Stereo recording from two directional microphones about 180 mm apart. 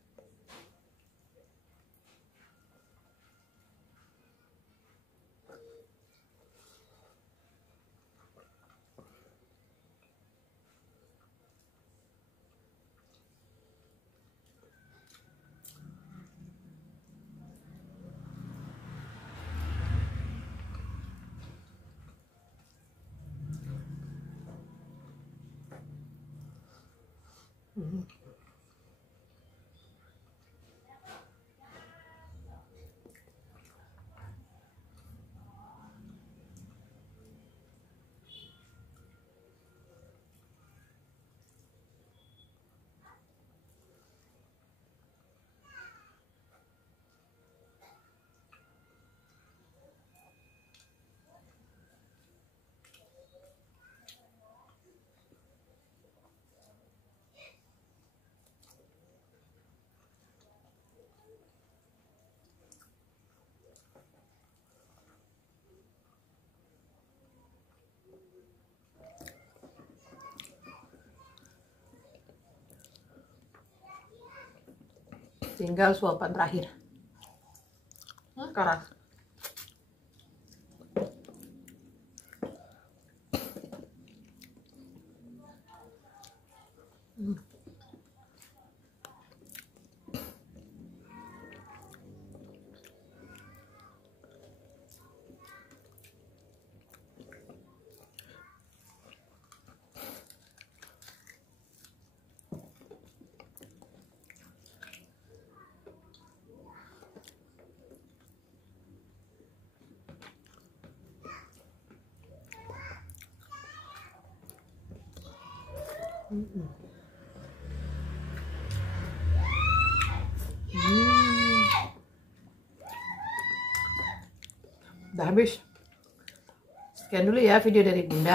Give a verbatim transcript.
Mm-hmm. Tinggal suapan terakhir. Nah, keras. Hmm. Mm-hmm. Hmm. Udah habis. Sekian dulu ya video dari Bunda.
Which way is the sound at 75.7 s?
5° left (ahead or behind).